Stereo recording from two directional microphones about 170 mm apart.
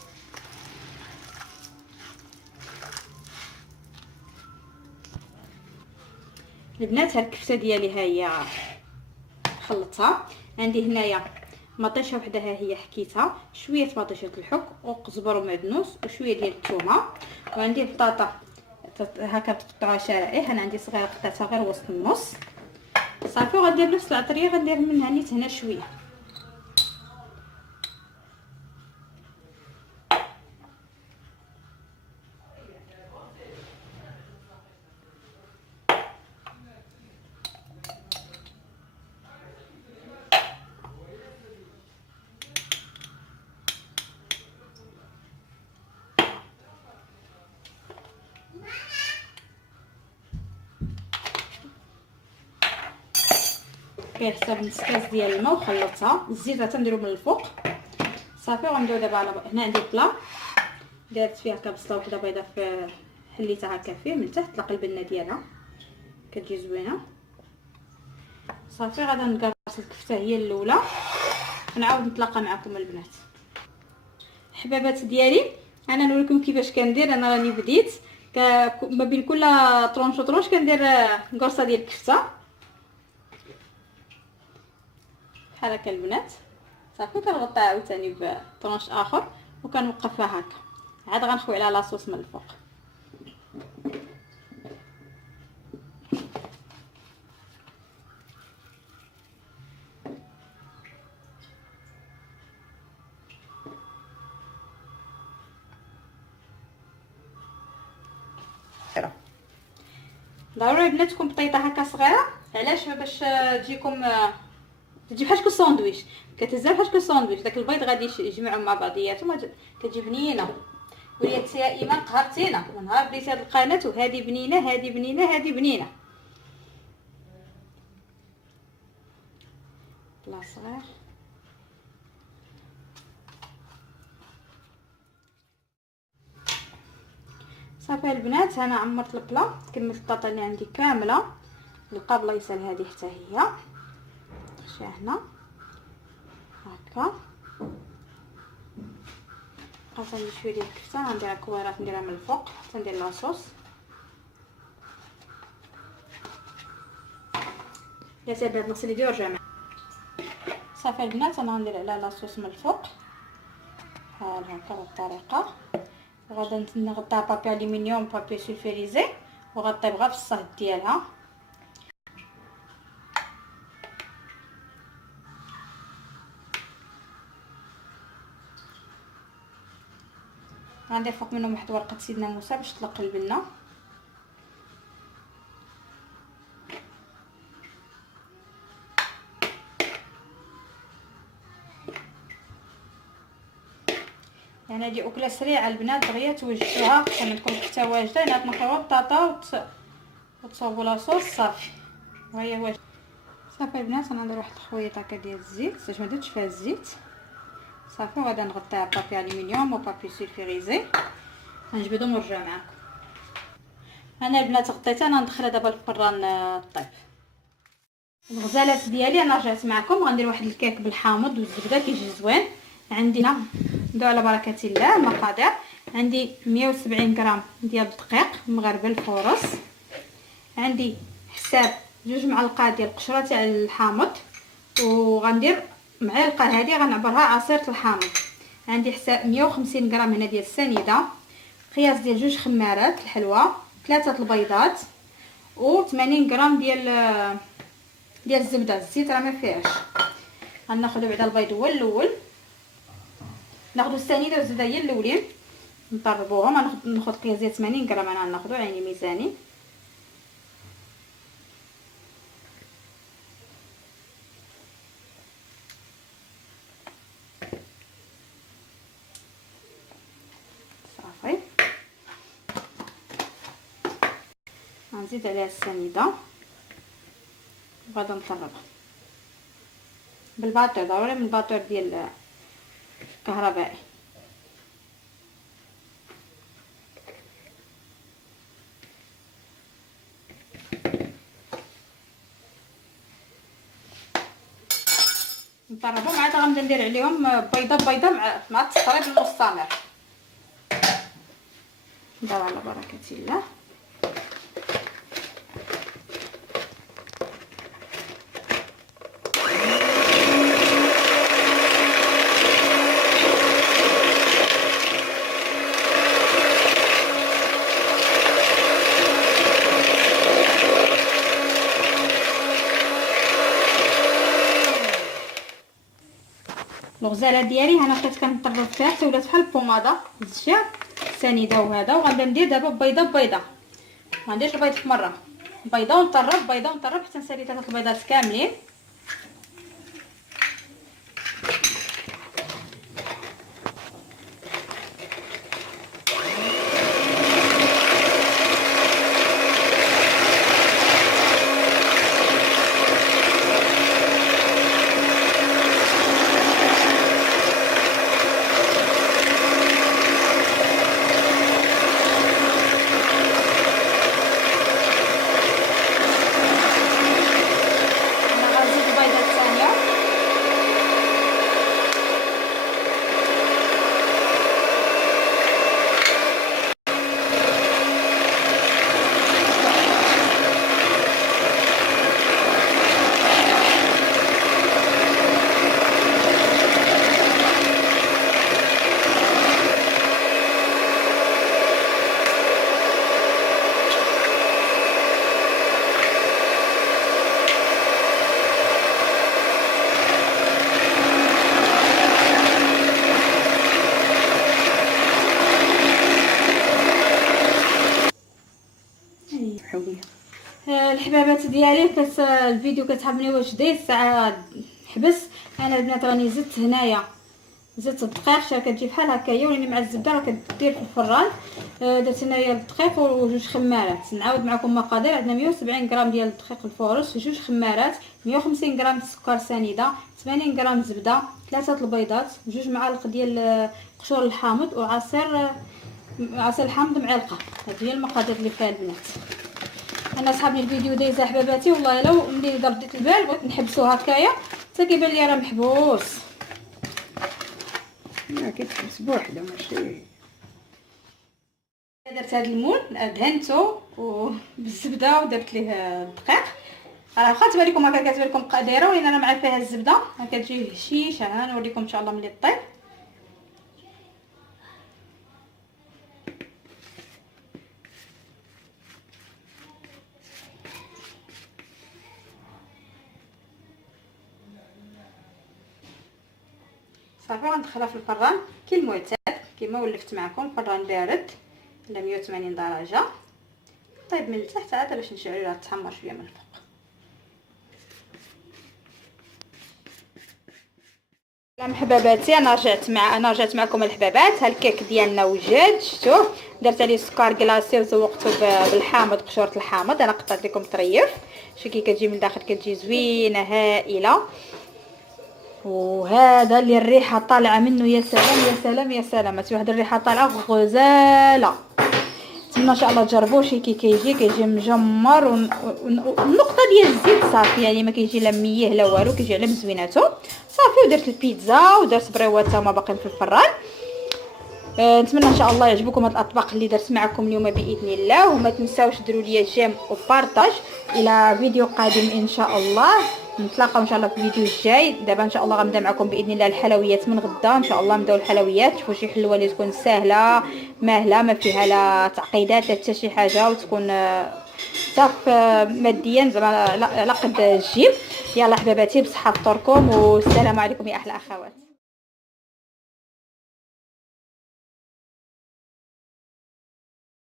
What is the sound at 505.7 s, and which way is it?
Speech, centre (ahead or behind).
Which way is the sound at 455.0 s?
50° right (ahead or behind).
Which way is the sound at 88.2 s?
30° left (ahead or behind).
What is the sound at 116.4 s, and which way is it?
A woman's voice, 30° left (ahead or behind).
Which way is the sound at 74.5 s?
35° left (ahead or behind).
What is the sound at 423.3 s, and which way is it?
Speech, 35° left (ahead or behind).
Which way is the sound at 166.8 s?
45° right (ahead or behind).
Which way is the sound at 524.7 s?
Centre (ahead or behind).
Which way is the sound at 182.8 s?
50° right (ahead or behind).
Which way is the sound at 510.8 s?
Centre (ahead or behind).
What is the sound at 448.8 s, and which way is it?
Speech, centre (ahead or behind).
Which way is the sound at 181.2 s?
55° right (ahead or behind).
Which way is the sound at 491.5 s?
Centre (ahead or behind).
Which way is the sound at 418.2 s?
35° left (ahead or behind).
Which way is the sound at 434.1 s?
35° left (ahead or behind).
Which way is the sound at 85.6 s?
30° left (ahead or behind).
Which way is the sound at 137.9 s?
30° left (ahead or behind).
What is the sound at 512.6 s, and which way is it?
Speech, centre (ahead or behind).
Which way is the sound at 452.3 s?
45° right (ahead or behind).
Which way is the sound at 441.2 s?
30° left (ahead or behind).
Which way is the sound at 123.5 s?
30° left (ahead or behind).